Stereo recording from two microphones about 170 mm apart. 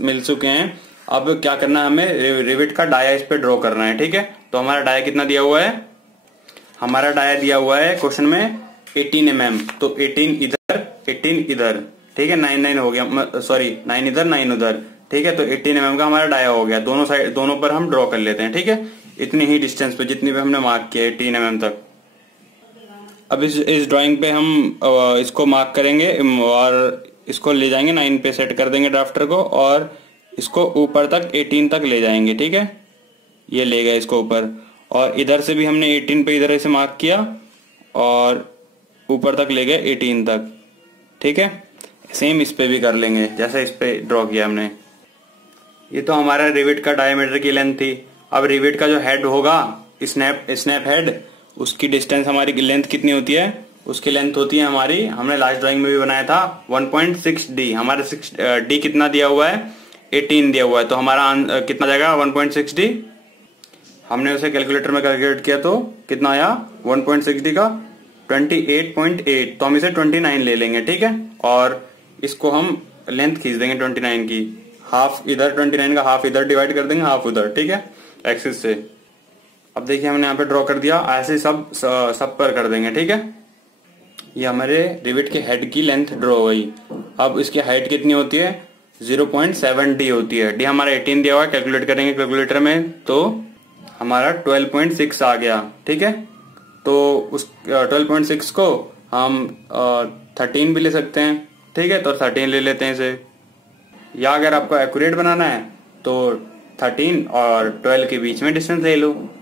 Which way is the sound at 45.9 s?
5° right (ahead or behind).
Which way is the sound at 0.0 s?
25° right (ahead or behind).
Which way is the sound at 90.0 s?
10° right (ahead or behind).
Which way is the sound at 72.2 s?
25° right (ahead or behind).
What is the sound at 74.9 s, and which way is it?
A man's voice, 25° right (ahead or behind).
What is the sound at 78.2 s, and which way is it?
A man's voice, 5° right (ahead or behind).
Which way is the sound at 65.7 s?
15° right (ahead or behind).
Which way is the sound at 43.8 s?
10° right (ahead or behind).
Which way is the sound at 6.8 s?
15° right (ahead or behind).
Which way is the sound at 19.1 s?
15° right (ahead or behind).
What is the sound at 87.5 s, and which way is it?
Speech, 30° right (ahead or behind).